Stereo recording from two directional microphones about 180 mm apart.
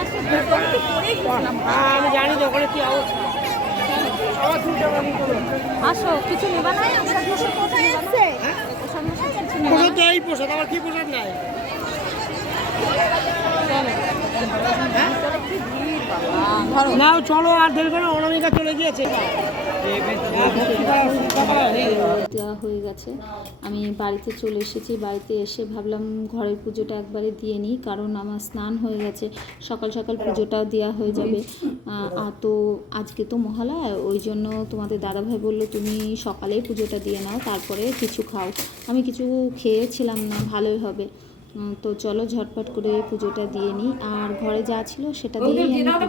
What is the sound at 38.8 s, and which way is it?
A woman's voice, 35° left (ahead or behind).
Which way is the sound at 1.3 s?
15° left (ahead or behind).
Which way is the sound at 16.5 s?
25° left (ahead or behind).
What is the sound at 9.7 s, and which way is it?
Speech, 60° left (ahead or behind).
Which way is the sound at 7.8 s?
30° right (ahead or behind).